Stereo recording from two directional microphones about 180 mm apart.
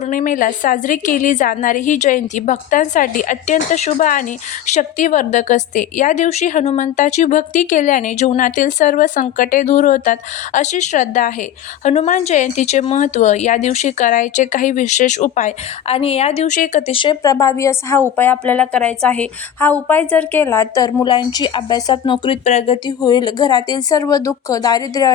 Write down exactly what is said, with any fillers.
पौर्णिमेला साजरी केली जाणारी ही जयंती भक्तांसाठी अत्यंत शुभ आणि शक्तिवर्धक असते. या दिवशी हनुमंताची भक्ती केल्याने जीवनातील सर्व संकटे दूर होतात अशी श्रद्धा आहे. हनुमान जयंतीचे महत्त्व, या दिवशी करायचे काही विशेष उपाय आणि या दिवशी एक अतिशय प्रभावी असा हा उपाय आपल्याला करायचा आहे. हा उपाय जर केला तर मुलांची अभ्यासात, नोकरीत प्रगती होईल. घरातील सर्व दुःख, दारिद्र्य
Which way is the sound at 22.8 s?
25° left (ahead or behind).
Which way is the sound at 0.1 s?
50° left (ahead or behind).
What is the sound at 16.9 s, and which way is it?
A woman's voice, 25° left (ahead or behind).